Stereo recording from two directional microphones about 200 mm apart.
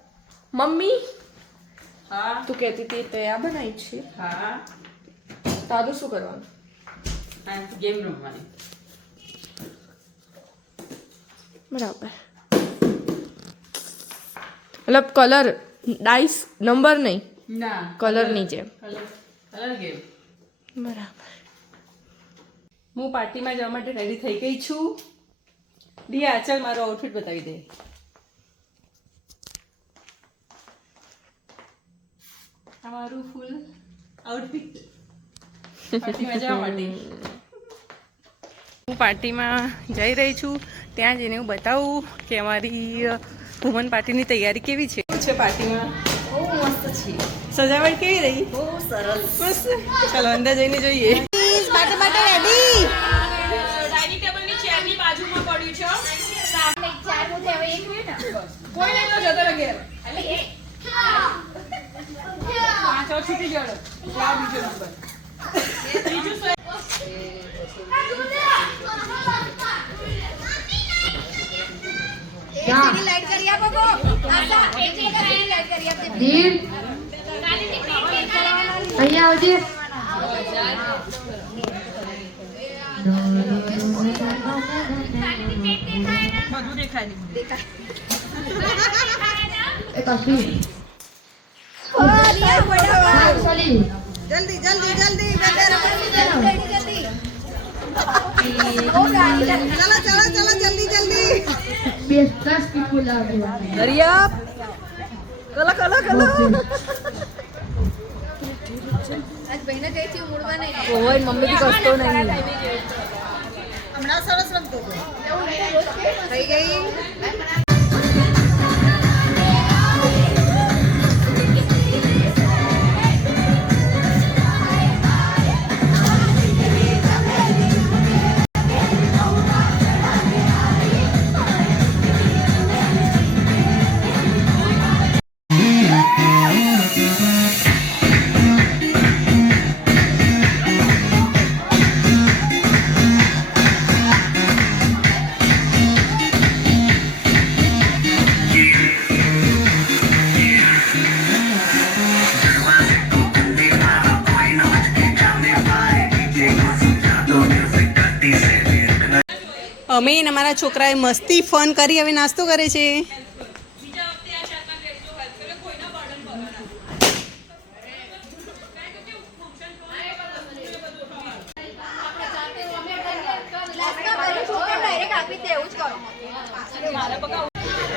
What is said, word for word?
mummy हाँ तू कहती थी તે આ બનાવી છે હા તારું શું કરવાનું આ ગેમ રમવાની બરાબર मतलब कलर डाइस नंबर नहीं ना कलर नीचे कलर कलर गेम बराबर હું પાર્ટીમાં જવા માટે રેડી થઈ ગઈ છું દિયા ચાલ મારો આઉટફિટ બતાવી દે આ મારું ફૂલ આઉટફિટ પાર્ટીમાં જવા માટે હું પાર્ટીમાં જઈ રહી છું ત્યાં જઈને હું બતાવું કે અમારી વુમન પાર્ટીની તૈયારી કેવી છે છે પાર્ટીમાં બહુ મસ્ત છે સજાવટ કેવી રહી બહુ સરસ મસ્ત ચાલો અંદર જઈને જોઈએ માટે માટે રેડી ડાઇનિંગ ટેબલ ની ચેરની બાજુમાં પડ્યું છે સામે એક ચાર હું લેવા એક મિનિટ કોઈ નહીં જતો રહે એટલે એ પાંચ ઓર છૂટી ગયો લાવ બીજો નંબર બીજું एचडी लाइट करिया बको आसा एचडी लाइट करिया दे दीन भैया आवजे मधु देखाय नहीं देखाय ए काशी ओ दिया बड़ा चली जल्दी जल्दी जल्दी बेटे जल्दी जल्दी ओ गाड़ी चलो चलो चलो जल्दी जल्दी बेस्टस पीपल आ गया दरिया कला कला कला आज बहिना कहती मुड़वा नहीं ओय मम्मी की कष्टो नहीं हमना सरस रख दो થઈ ગઈ અમે ને અમારા છોકરાએ મસ્તી ફન કરી હવે નાસ્તો કરે છે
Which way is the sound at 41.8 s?
15° right (ahead or behind).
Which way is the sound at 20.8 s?
5° left (ahead or behind).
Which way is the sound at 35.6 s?
Centre (ahead or behind).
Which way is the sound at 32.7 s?
5° left (ahead or behind).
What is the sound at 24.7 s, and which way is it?
Speech, 15° left (ahead or behind).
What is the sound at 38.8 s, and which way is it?
Speech, centre (ahead or behind).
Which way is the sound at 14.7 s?
5° left (ahead or behind).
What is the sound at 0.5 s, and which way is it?
Speech, 20° right (ahead or behind).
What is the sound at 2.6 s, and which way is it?
Speech, 30° right (ahead or behind).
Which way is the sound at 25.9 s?
Centre (ahead or behind).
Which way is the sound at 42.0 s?
5° left (ahead or behind).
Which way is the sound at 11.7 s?
15° left (ahead or behind).